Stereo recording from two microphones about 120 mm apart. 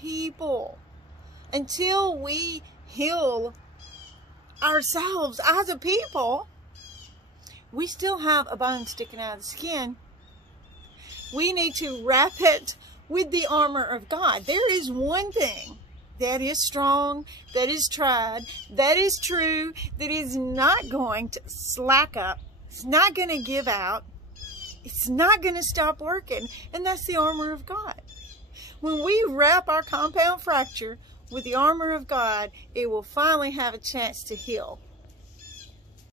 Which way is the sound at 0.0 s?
30° right (ahead or behind).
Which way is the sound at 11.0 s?
30° right (ahead or behind).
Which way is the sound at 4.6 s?
25° right (ahead or behind).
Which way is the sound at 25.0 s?
25° right (ahead or behind).